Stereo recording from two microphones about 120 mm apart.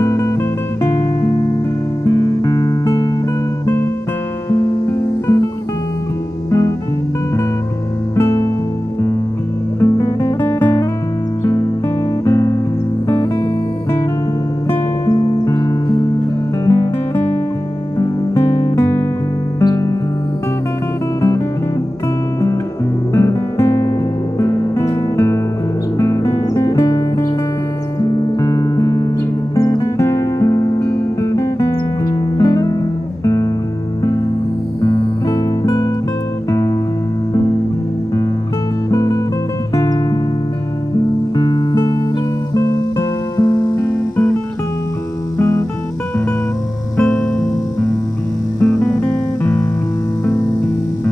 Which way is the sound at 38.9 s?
30° left (ahead or behind).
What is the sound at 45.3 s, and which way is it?
Music, 25° left (ahead or behind).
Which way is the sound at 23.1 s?
20° left (ahead or behind).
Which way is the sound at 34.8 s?
35° left (ahead or behind).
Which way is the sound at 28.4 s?
30° left (ahead or behind).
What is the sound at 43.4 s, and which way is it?
Guitar, 20° left (ahead or behind).